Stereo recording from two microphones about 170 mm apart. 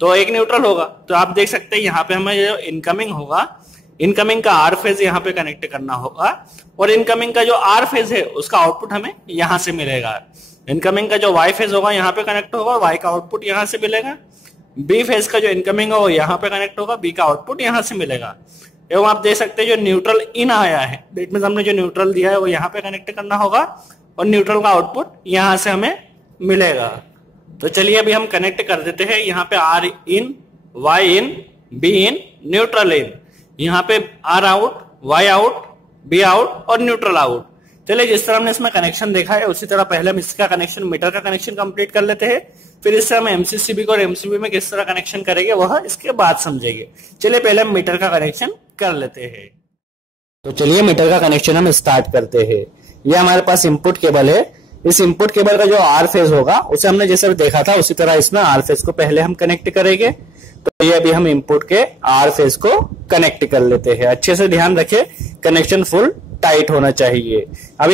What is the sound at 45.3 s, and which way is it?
Speech, 15° right (ahead or behind).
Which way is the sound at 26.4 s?
15° right (ahead or behind).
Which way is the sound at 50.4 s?
25° right (ahead or behind).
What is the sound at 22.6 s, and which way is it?
A man's voice, centre (ahead or behind).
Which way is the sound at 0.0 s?
Centre (ahead or behind).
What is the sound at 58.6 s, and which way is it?
A man's voice, 15° right (ahead or behind).